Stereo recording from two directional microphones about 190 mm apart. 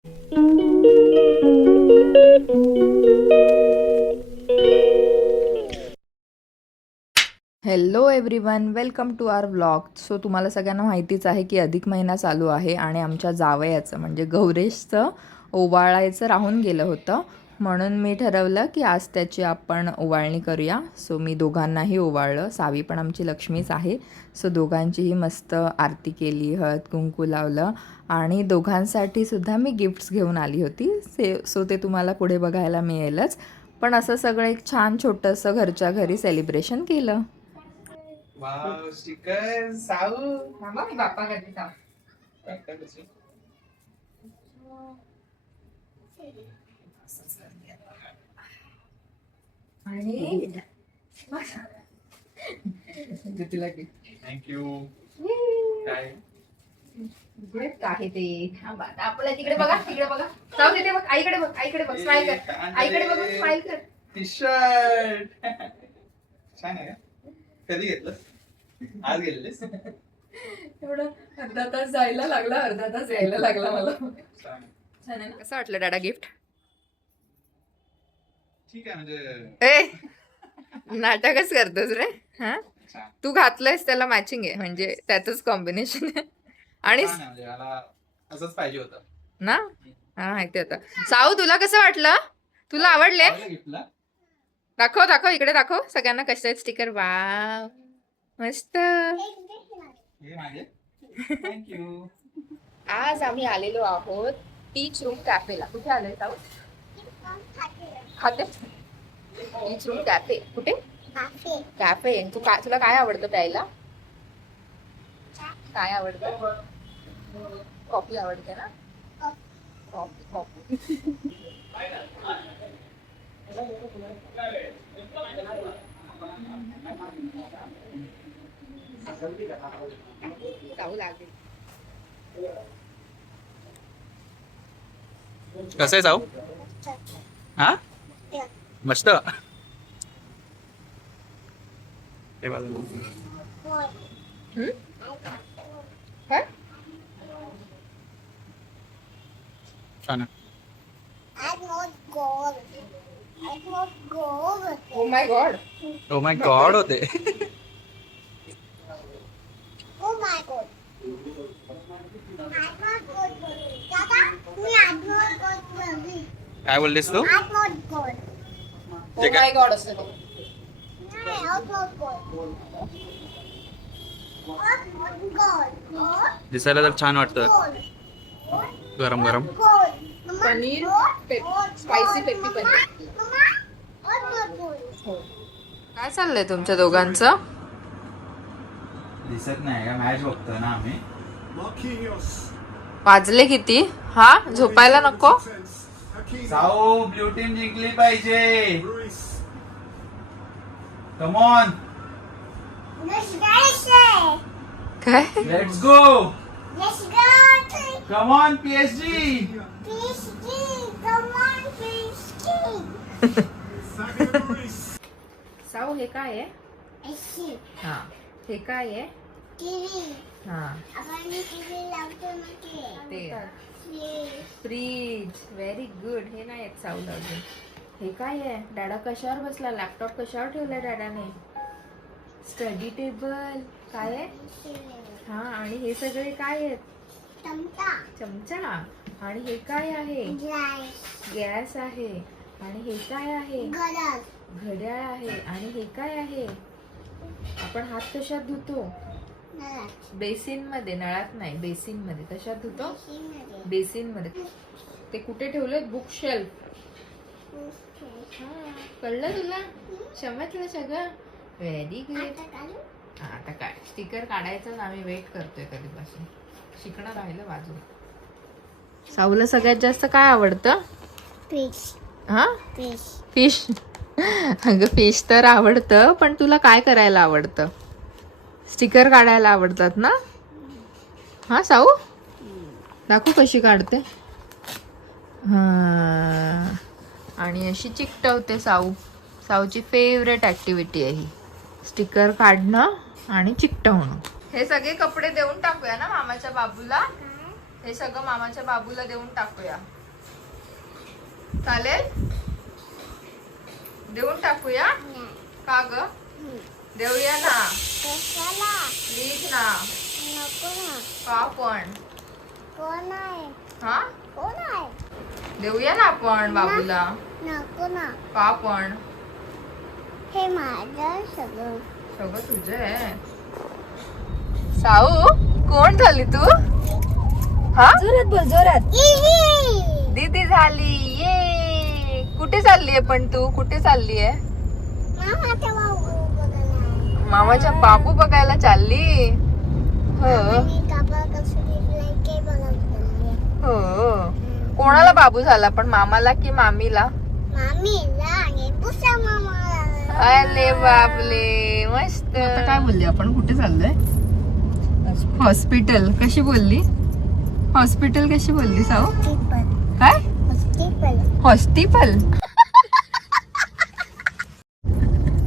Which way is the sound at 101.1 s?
Centre (ahead or behind).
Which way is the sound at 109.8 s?
25° right (ahead or behind).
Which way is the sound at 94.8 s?
5° left (ahead or behind).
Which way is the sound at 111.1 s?
10° right (ahead or behind).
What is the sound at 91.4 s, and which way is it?
A woman's voice, 5° left (ahead or behind).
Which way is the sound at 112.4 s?
40° right (ahead or behind).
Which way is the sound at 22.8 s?
20° left (ahead or behind).